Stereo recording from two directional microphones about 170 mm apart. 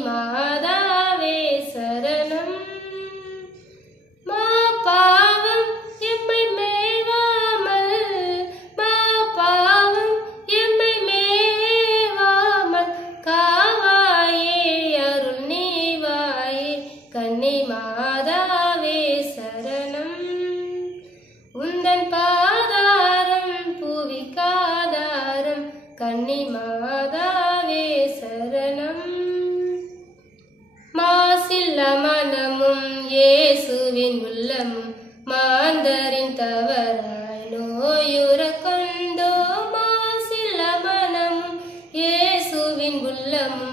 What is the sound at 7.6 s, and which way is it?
Female singing, 5° left (ahead or behind).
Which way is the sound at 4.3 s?
10° left (ahead or behind).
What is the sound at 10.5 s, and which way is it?
Child singing, 5° left (ahead or behind).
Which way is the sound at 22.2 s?
5° left (ahead or behind).